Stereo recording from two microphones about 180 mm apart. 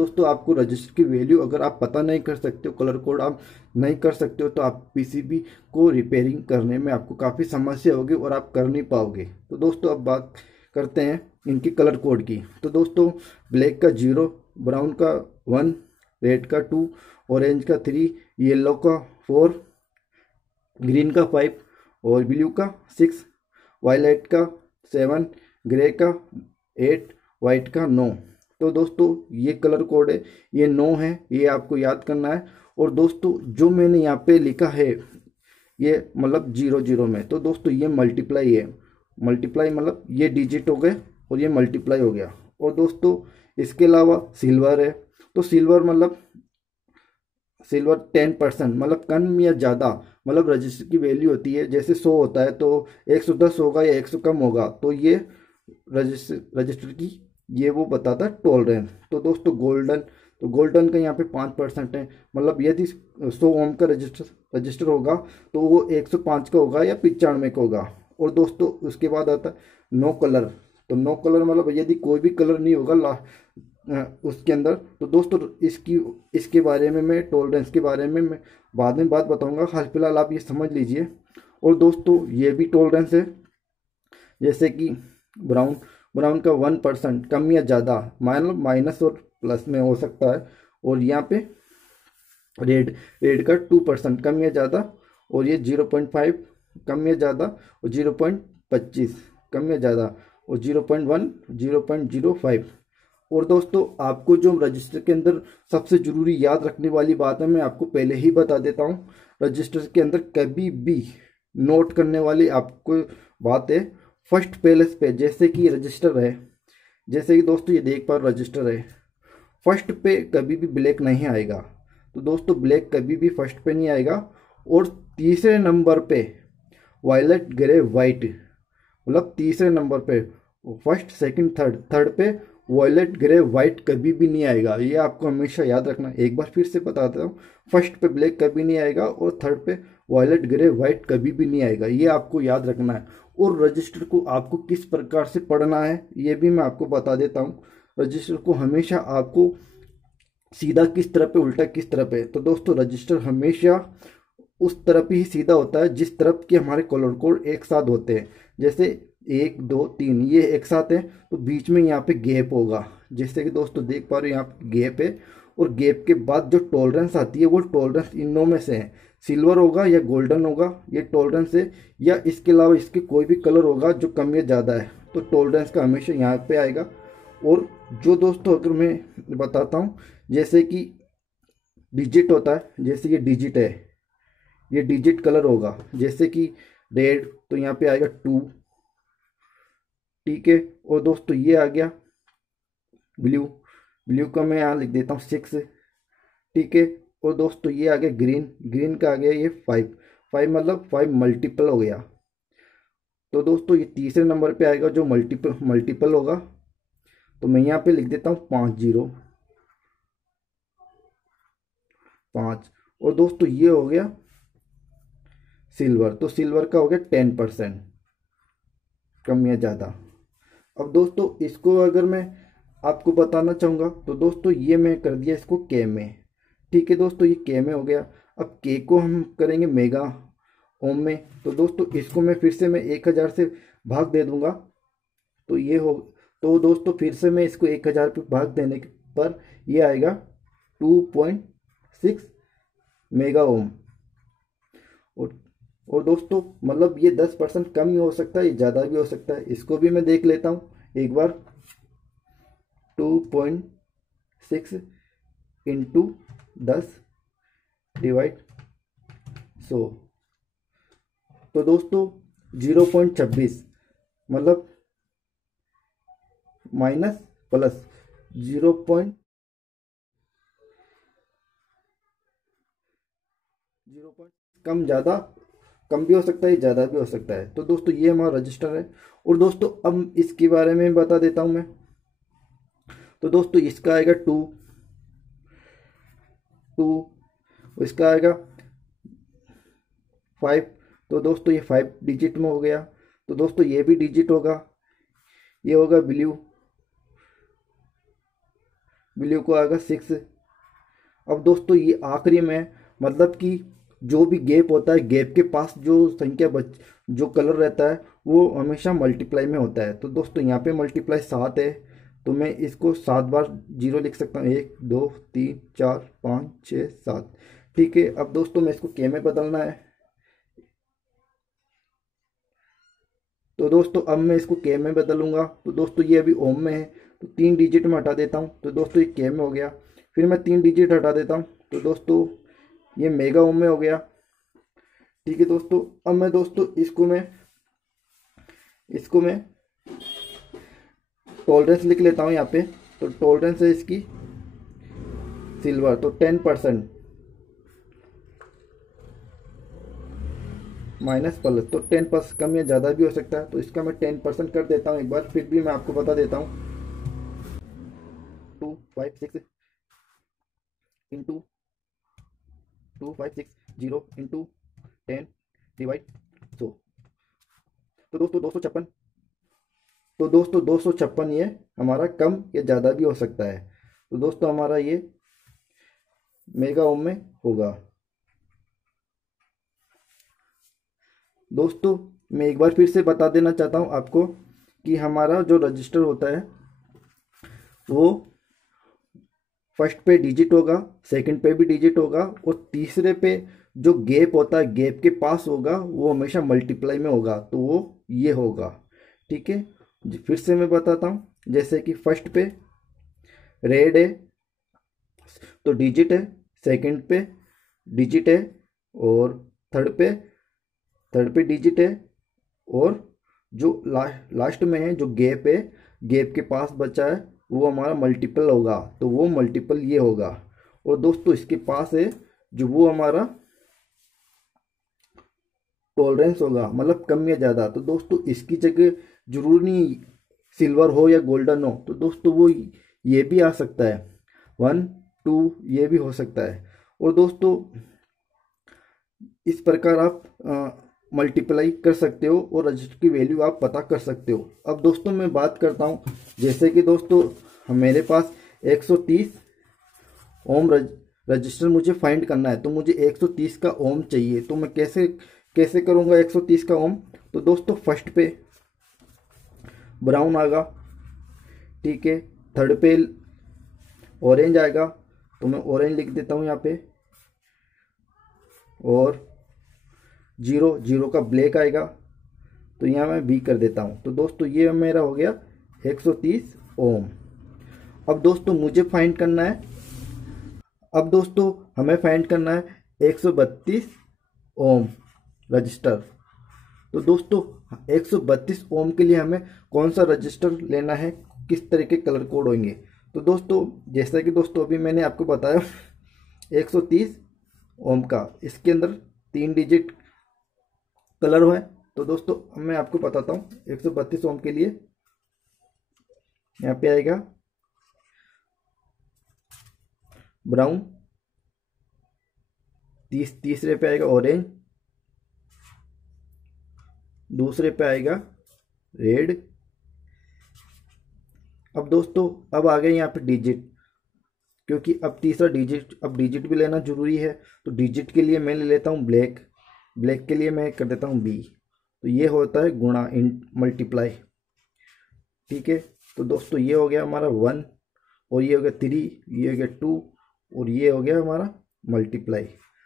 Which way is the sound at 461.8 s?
5° right (ahead or behind).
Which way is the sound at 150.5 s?
Centre (ahead or behind).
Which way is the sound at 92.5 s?
5° right (ahead or behind).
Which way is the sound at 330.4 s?
5° right (ahead or behind).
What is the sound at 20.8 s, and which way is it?
Speech, centre (ahead or behind).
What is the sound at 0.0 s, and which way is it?
Speech, 10° right (ahead or behind).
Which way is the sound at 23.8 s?
Centre (ahead or behind).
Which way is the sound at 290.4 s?
5° right (ahead or behind).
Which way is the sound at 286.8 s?
10° right (ahead or behind).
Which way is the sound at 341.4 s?
Centre (ahead or behind).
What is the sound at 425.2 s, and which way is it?
Tick-tock, 20° right (ahead or behind).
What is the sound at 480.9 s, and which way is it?
Speech, centre (ahead or behind).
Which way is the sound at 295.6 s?
5° right (ahead or behind).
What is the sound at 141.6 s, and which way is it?
Speech, centre (ahead or behind).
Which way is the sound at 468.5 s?
5° right (ahead or behind).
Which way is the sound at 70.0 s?
15° right (ahead or behind).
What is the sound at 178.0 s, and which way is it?
Speech, centre (ahead or behind).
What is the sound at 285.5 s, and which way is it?
Gasp, 5° right (ahead or behind).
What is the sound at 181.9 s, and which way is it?
Speech, 5° right (ahead or behind).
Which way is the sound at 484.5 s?
5° right (ahead or behind).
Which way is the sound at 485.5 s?
Centre (ahead or behind).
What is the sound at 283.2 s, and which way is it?
Speech, 5° right (ahead or behind).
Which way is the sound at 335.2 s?
Centre (ahead or behind).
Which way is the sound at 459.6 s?
10° right (ahead or behind).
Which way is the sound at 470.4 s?
5° right (ahead or behind).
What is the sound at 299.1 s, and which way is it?
Speech, 5° right (ahead or behind).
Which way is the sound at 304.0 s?
10° right (ahead or behind).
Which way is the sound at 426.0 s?
20° right (ahead or behind).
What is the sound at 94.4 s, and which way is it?
Speech, centre (ahead or behind).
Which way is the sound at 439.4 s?
Centre (ahead or behind).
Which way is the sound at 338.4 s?
5° right (ahead or behind).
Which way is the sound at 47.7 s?
Centre (ahead or behind).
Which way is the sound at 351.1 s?
5° right (ahead or behind).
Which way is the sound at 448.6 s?
5° right (ahead or behind).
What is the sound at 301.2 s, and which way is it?
Speech, 5° right (ahead or behind).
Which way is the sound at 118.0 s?
Centre (ahead or behind).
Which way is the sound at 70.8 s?
20° right (ahead or behind).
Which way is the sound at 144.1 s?
Centre (ahead or behind).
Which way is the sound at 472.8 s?
10° right (ahead or behind).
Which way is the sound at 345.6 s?
Centre (ahead or behind).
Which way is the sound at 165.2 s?
Centre (ahead or behind).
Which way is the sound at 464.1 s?
5° right (ahead or behind).